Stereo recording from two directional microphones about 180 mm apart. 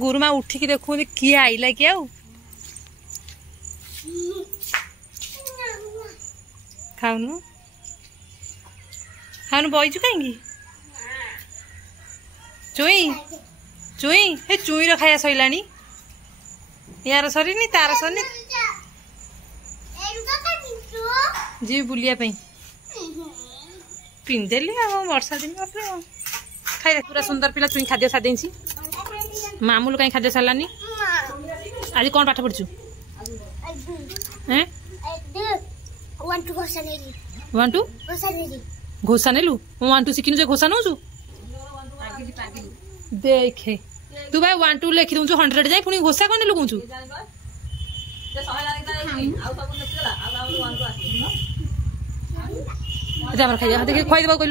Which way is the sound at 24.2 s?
10° left (ahead or behind).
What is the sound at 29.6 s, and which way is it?
A woman's voice, 50° right (ahead or behind).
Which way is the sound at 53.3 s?
25° right (ahead or behind).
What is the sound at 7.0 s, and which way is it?
Speech, centre (ahead or behind).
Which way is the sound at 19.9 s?
10° left (ahead or behind).